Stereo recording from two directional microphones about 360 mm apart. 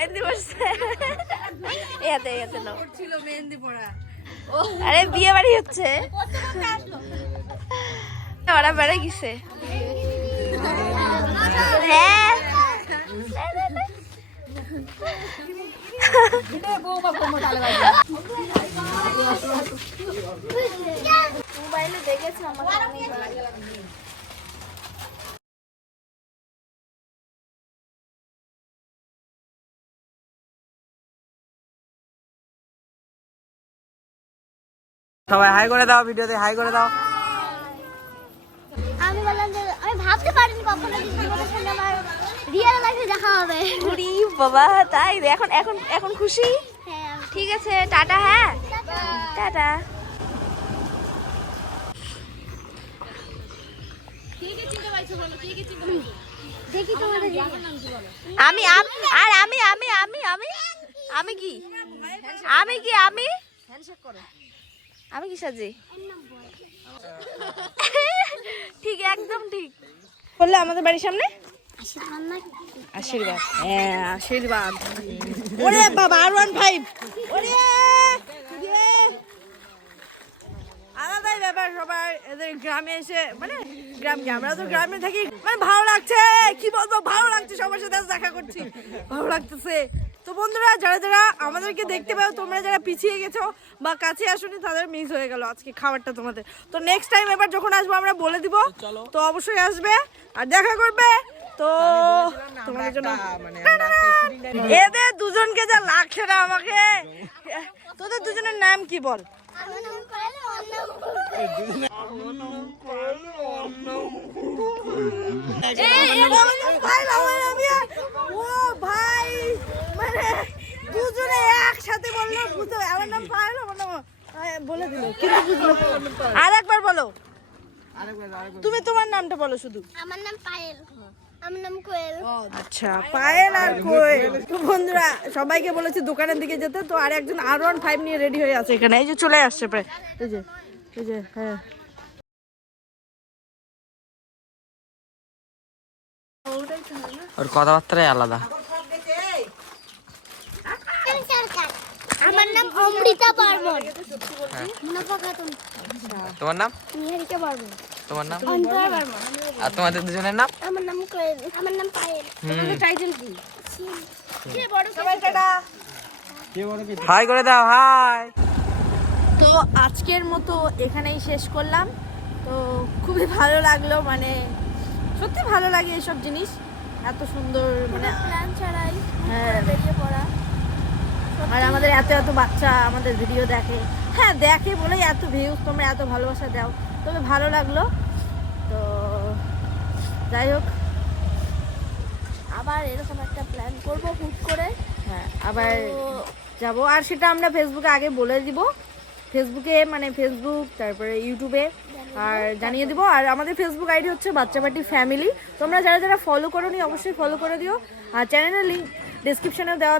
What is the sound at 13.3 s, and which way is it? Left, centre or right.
Speech, centre.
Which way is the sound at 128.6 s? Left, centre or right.
Centre.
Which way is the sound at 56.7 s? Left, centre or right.
Right.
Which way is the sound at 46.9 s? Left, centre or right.
Centre.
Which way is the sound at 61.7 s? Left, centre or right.
Right.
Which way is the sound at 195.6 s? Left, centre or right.
Centre.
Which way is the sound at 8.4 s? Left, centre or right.
Centre.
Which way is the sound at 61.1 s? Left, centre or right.
Centre.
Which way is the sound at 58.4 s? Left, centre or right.
Centre.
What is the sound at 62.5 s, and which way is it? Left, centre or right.
Speech, centre.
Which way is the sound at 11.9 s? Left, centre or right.
Centre.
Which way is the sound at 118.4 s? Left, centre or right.
Centre.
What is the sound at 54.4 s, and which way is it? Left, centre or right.
Speech, centre.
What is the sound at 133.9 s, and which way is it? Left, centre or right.
A man's voice, right.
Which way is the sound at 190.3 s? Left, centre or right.
Centre.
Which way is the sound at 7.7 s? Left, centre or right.
Centre.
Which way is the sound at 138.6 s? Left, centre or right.
Left.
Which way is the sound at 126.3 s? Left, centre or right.
Centre.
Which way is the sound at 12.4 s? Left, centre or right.
Right.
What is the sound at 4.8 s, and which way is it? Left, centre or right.
A woman's voice, centre.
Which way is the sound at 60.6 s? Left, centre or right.
Left.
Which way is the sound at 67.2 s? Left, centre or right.
Centre.